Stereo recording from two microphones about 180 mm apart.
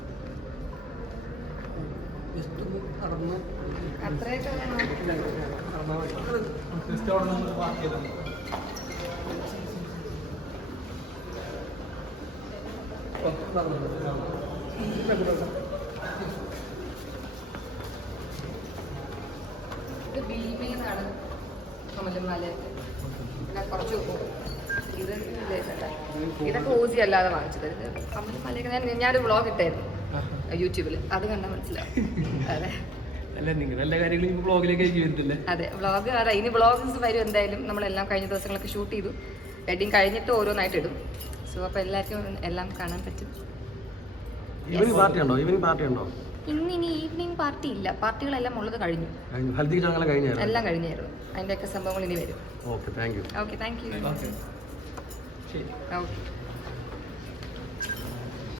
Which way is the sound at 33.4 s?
40° right (ahead or behind).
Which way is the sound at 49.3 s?
15° left (ahead or behind).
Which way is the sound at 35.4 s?
Centre (ahead or behind).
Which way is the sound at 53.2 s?
Centre (ahead or behind).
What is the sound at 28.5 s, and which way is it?
A woman's voice, centre (ahead or behind).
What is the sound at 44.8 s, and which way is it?
Speech, 15° left (ahead or behind).